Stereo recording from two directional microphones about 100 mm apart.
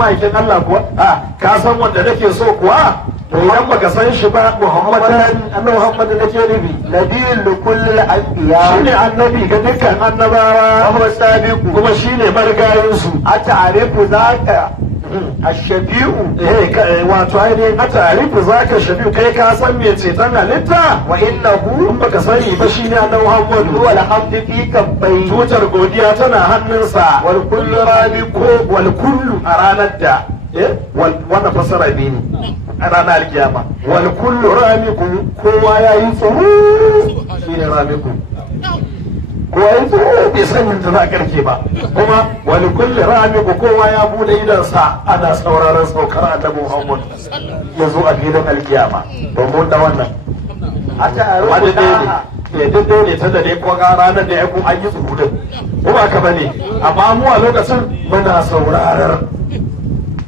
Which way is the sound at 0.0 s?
30° right (ahead or behind).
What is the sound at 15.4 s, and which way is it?
A man's voice, 30° right (ahead or behind).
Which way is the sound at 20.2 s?
30° right (ahead or behind).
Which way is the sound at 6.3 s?
35° right (ahead or behind).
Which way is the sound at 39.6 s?
30° right (ahead or behind).